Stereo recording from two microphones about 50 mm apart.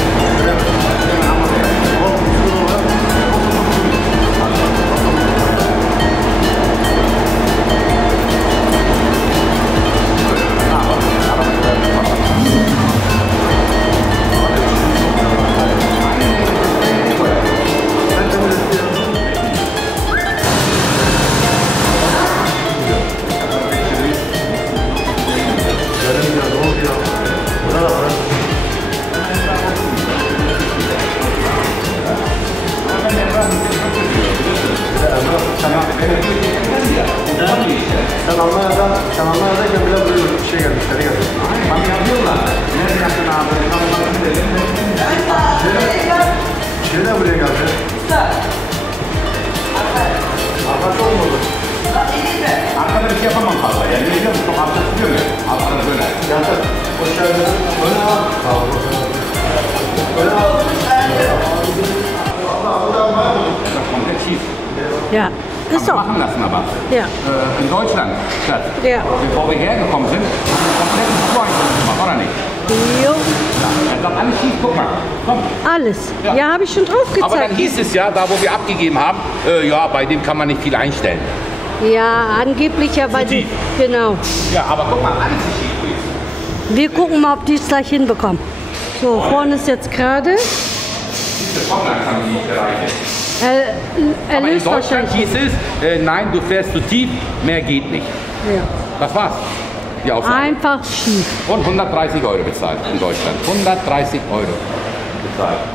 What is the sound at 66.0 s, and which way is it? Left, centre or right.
Speech, left.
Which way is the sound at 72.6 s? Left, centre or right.
Left.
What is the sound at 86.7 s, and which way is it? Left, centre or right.
Speech, centre.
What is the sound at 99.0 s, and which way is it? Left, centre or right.
Speech, left.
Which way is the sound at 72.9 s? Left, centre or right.
Centre.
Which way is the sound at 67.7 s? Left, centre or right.
Left.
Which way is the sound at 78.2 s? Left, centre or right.
Centre.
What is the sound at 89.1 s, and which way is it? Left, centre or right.
Speech, centre.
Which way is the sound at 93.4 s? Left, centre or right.
Centre.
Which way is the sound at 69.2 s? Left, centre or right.
Left.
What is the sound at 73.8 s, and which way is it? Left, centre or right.
Speech, left.